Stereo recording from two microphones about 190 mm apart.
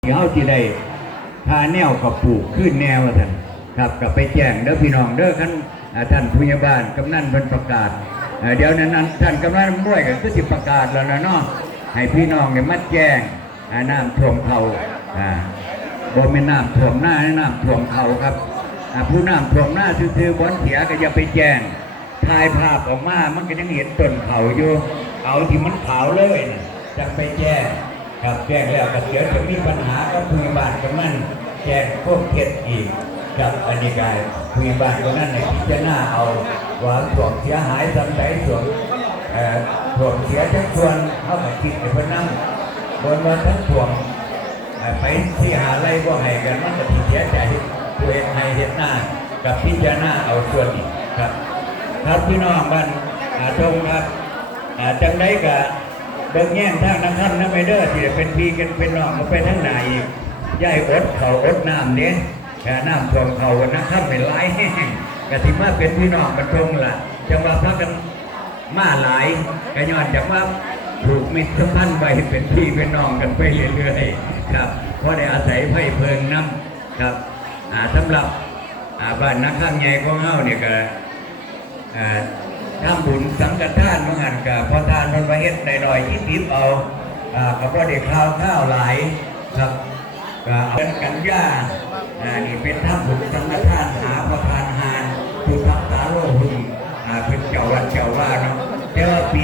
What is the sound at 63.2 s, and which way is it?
Speech, 60° left (ahead or behind).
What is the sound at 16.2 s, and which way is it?
A man's voice, 65° left (ahead or behind).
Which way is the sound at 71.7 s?
70° left (ahead or behind).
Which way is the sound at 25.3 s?
40° left (ahead or behind).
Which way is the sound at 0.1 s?
40° left (ahead or behind).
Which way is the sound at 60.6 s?
55° left (ahead or behind).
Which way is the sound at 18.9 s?
65° left (ahead or behind).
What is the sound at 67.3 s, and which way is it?
Speech, 65° left (ahead or behind).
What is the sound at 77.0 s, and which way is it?
Speech, 70° left (ahead or behind).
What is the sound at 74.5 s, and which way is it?
Speech, 70° left (ahead or behind).